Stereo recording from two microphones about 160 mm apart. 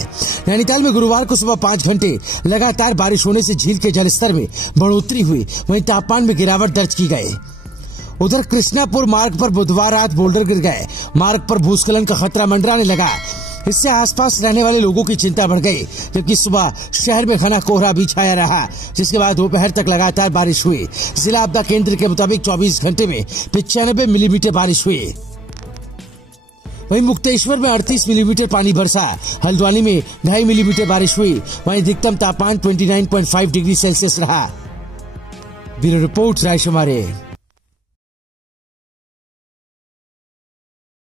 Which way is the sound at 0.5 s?
65° left (ahead or behind).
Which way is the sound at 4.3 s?
55° left (ahead or behind).